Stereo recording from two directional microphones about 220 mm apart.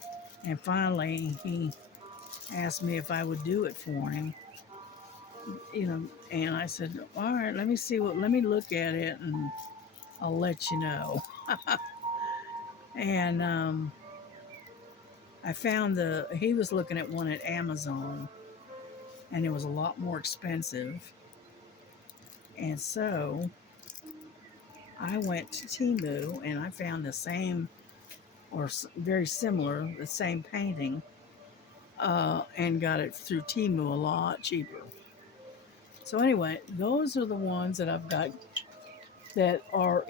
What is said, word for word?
And finally, he asked me if I would do it for him. You know, and I said, all right, let me see what, let me look at it and I'll let you know. And um, I found the, he was looking at one at Amazon and it was a lot more expensive. And so I went to Temu and I found the same or very similar, the same painting, uh, and got it through Temu a lot cheaper. So anyway, those are the ones that I've got that are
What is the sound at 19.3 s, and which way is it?
Speech, 45° left (ahead or behind).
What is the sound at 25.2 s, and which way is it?
Speech, 55° left (ahead or behind).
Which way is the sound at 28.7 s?
50° left (ahead or behind).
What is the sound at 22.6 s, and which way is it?
Speech, 50° left (ahead or behind).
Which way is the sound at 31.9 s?
50° left (ahead or behind).